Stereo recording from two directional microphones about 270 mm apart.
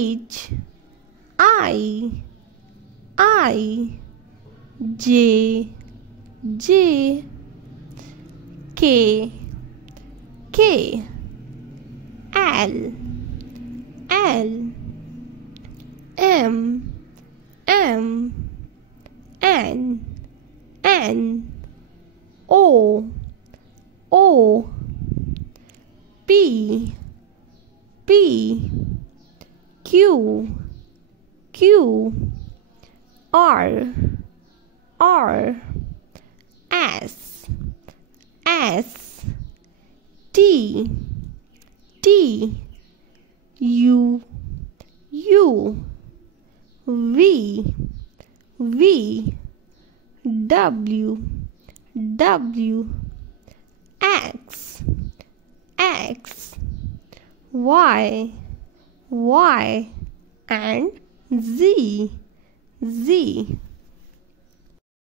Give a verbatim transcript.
H I I J J K K L L M M N N O O P P Q Q R R S S T T U U V V W W X X Y Y and Z Z.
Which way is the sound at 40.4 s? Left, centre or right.
Right.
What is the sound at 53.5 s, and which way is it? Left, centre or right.
Babbling, right.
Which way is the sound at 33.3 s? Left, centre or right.
Right.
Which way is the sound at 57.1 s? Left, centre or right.
Right.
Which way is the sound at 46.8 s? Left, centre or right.
Right.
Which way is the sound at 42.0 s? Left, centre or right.
Right.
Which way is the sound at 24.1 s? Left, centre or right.
Right.